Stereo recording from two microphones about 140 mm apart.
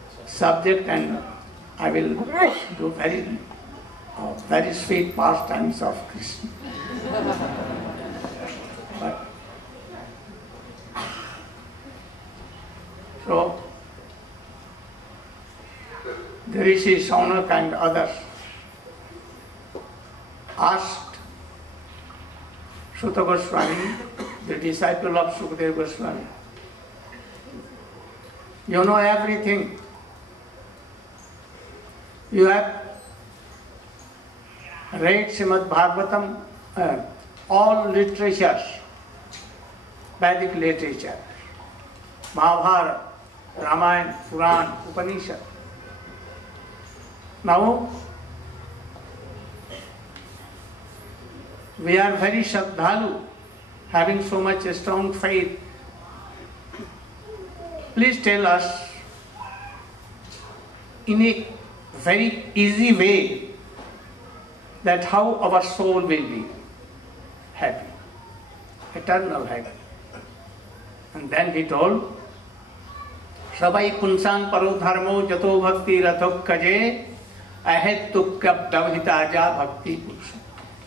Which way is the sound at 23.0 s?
15° right (ahead or behind).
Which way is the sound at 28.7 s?
10° right (ahead or behind).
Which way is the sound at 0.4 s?
10° right (ahead or behind).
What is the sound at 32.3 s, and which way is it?
A man's voice, 10° right (ahead or behind).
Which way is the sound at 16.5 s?
10° right (ahead or behind).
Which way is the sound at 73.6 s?
5° right (ahead or behind).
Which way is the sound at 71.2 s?
10° right (ahead or behind).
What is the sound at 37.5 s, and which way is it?
A man's voice, 10° right (ahead or behind).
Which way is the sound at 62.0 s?
10° right (ahead or behind).